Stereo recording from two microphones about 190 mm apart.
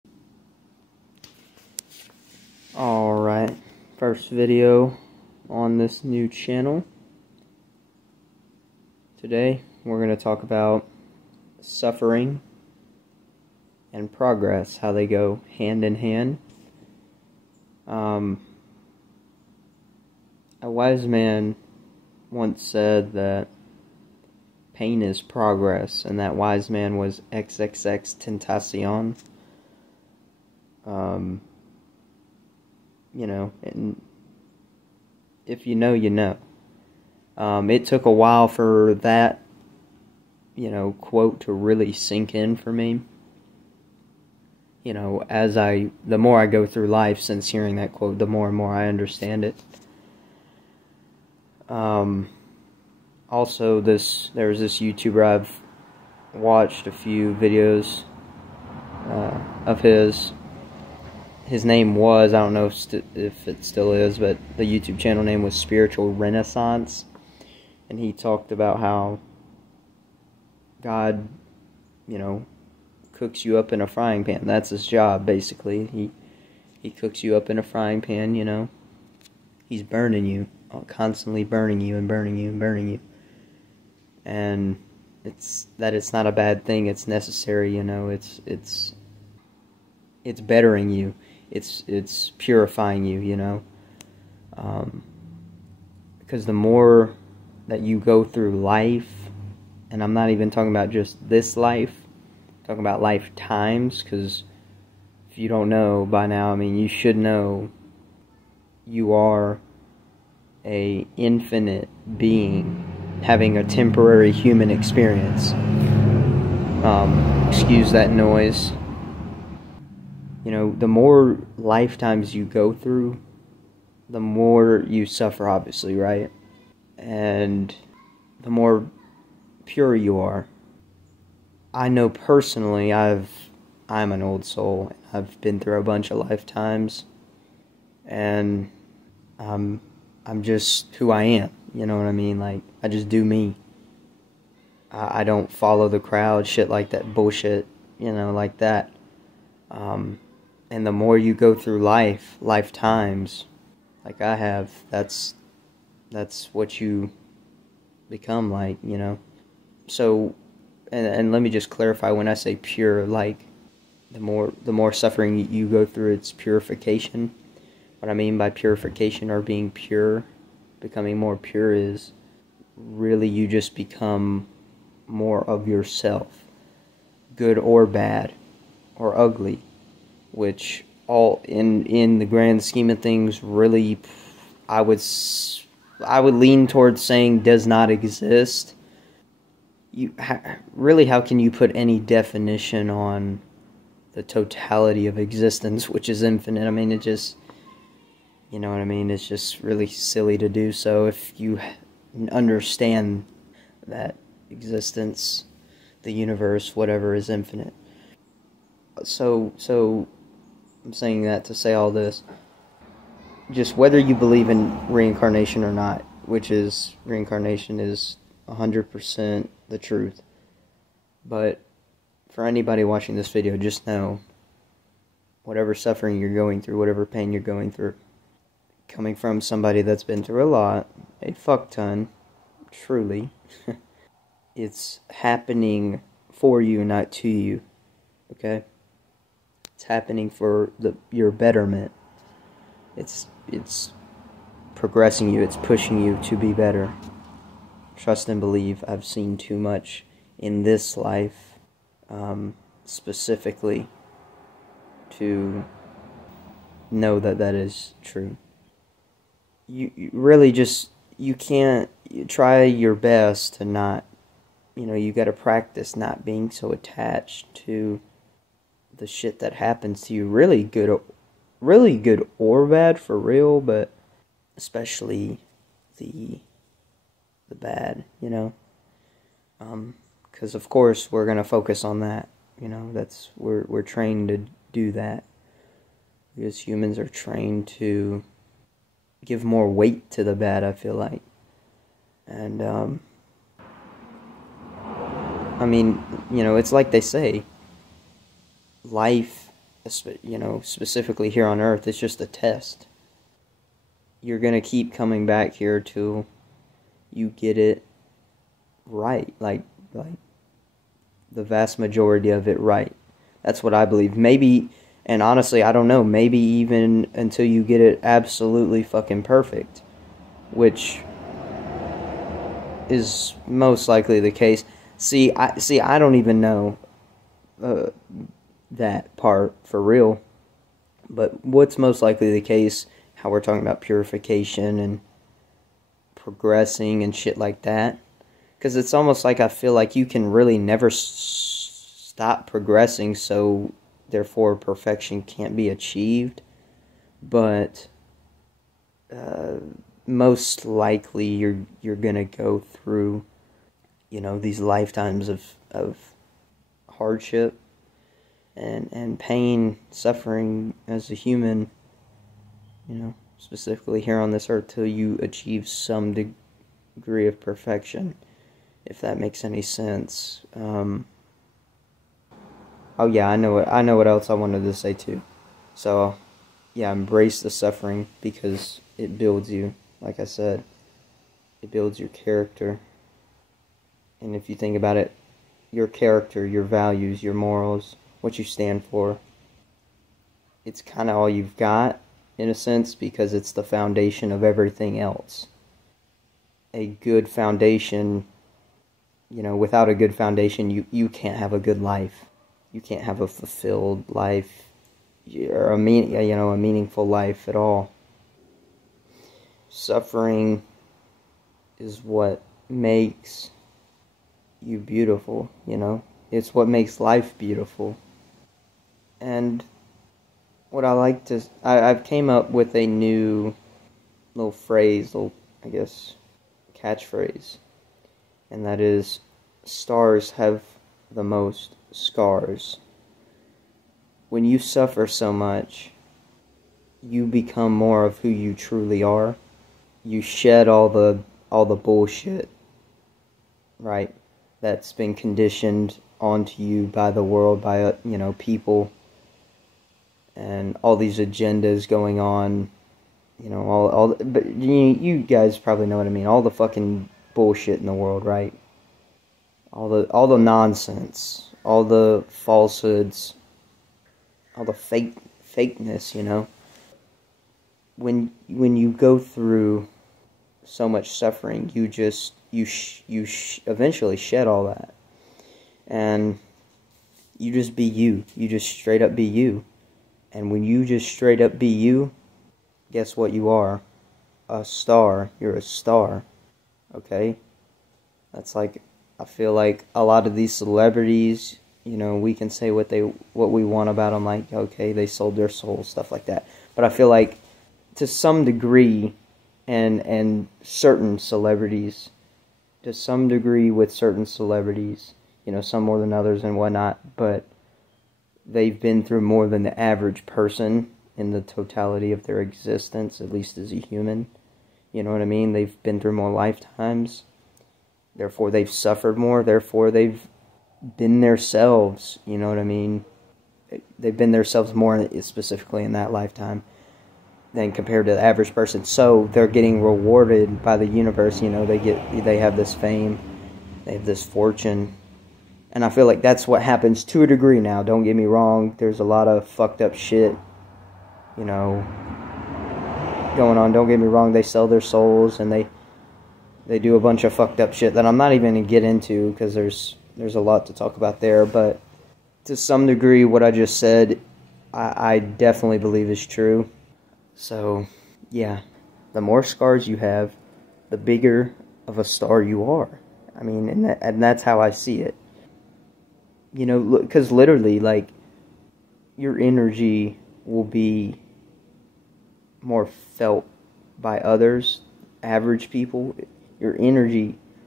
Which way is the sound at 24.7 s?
5° right (ahead or behind).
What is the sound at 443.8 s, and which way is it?
Speech, 5° right (ahead or behind).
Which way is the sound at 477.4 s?
5° left (ahead or behind).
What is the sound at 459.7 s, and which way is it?
Speech, centre (ahead or behind).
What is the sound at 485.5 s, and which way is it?
Speech, 5° left (ahead or behind).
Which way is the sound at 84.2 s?
5° right (ahead or behind).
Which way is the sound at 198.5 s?
Centre (ahead or behind).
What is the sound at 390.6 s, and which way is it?
Speech, centre (ahead or behind).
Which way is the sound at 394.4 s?
15° right (ahead or behind).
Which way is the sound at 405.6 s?
Centre (ahead or behind).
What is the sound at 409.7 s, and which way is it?
Speech, centre (ahead or behind).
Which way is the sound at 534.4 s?
5° left (ahead or behind).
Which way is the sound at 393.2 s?
Centre (ahead or behind).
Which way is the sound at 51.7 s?
5° right (ahead or behind).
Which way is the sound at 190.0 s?
Centre (ahead or behind).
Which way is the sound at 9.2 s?
10° right (ahead or behind).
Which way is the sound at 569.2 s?
5° left (ahead or behind).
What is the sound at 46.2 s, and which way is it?
Speech, 5° right (ahead or behind).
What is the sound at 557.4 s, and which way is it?
Speech, 5° left (ahead or behind).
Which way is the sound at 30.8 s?
5° right (ahead or behind).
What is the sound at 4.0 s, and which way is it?
Speech, 15° right (ahead or behind).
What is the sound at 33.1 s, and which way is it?
Speech, 5° right (ahead or behind).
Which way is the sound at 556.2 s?
10° right (ahead or behind).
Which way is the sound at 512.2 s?
5° right (ahead or behind).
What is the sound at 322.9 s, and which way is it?
Speech, centre (ahead or behind).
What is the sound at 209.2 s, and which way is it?
Speech, centre (ahead or behind).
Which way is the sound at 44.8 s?
5° right (ahead or behind).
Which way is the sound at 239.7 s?
5° left (ahead or behind).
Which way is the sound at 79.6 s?
5° right (ahead or behind).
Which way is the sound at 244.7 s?
5° left (ahead or behind).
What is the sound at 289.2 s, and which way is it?
Speech, centre (ahead or behind).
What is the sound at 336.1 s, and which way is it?
Speech, centre (ahead or behind).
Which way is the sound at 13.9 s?
10° right (ahead or behind).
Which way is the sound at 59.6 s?
5° right (ahead or behind).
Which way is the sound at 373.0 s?
Centre (ahead or behind).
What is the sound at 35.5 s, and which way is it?
Speech, 5° right (ahead or behind).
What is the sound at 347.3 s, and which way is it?
Speech, centre (ahead or behind).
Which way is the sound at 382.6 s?
15° right (ahead or behind).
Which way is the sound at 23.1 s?
5° right (ahead or behind).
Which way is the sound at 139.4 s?
Centre (ahead or behind).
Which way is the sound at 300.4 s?
5° right (ahead or behind).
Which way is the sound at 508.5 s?
5° left (ahead or behind).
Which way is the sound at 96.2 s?
5° right (ahead or behind).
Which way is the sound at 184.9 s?
Centre (ahead or behind).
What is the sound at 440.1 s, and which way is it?
Speech, centre (ahead or behind).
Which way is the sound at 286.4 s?
Centre (ahead or behind).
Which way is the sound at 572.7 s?
Centre (ahead or behind).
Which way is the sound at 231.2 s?
Centre (ahead or behind).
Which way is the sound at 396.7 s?
Centre (ahead or behind).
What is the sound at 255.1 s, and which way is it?
Speech, centre (ahead or behind).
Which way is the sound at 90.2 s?
5° right (ahead or behind).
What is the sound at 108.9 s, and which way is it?
Speech, 10° right (ahead or behind).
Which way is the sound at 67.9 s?
5° right (ahead or behind).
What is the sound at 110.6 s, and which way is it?
Speech, 5° right (ahead or behind).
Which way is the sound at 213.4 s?
Centre (ahead or behind).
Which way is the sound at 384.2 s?
5° right (ahead or behind).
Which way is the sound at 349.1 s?
Centre (ahead or behind).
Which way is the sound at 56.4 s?
5° right (ahead or behind).